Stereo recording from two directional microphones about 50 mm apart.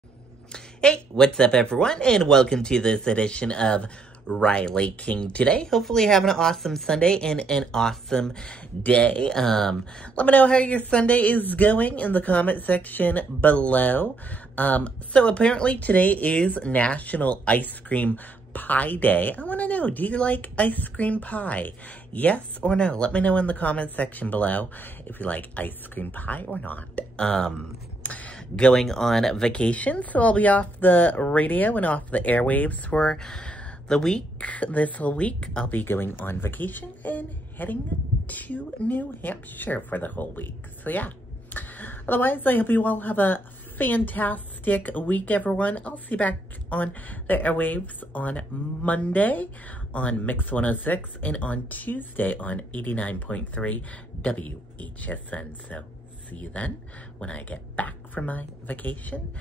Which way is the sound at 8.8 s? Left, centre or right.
Left.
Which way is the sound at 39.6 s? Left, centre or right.
Left.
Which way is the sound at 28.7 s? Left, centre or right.
Centre.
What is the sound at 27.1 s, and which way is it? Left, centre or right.
Speech, centre.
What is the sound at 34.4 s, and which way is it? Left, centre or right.
Speech, left.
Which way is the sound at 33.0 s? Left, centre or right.
Centre.